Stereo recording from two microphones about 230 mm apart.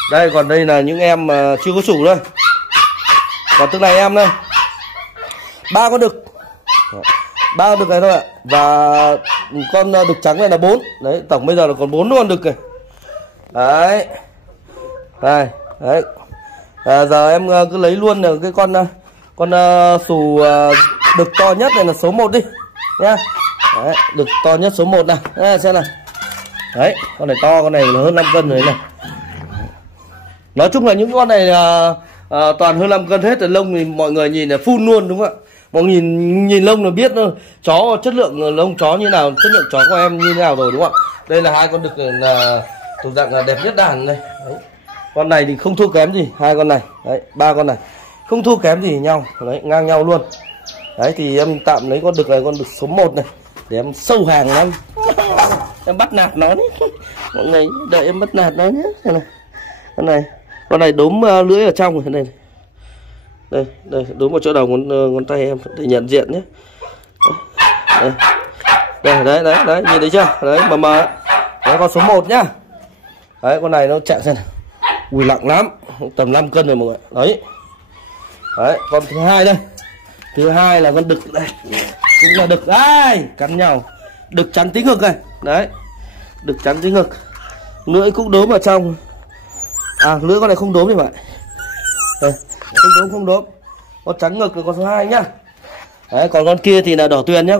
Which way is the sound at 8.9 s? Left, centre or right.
Right.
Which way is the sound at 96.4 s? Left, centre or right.
Centre.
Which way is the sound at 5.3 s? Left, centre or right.
Centre.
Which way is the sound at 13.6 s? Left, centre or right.
Centre.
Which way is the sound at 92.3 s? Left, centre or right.
Centre.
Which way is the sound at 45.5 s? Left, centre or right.
Right.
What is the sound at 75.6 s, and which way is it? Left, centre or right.
Speech, right.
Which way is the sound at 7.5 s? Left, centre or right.
Centre.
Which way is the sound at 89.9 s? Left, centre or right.
Centre.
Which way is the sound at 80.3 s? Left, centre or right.
Right.